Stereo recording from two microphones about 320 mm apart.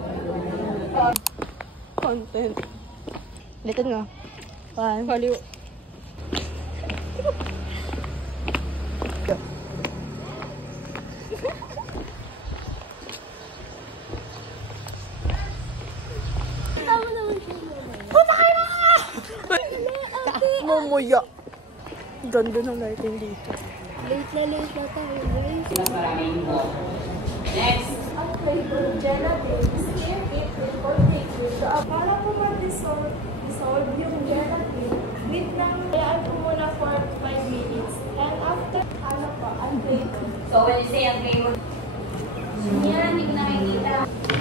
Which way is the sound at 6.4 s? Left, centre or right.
Centre.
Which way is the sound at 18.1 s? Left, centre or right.
Centre.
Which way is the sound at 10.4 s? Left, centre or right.
Centre.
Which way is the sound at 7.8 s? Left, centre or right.
Centre.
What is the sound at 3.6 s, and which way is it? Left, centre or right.
Speech, centre.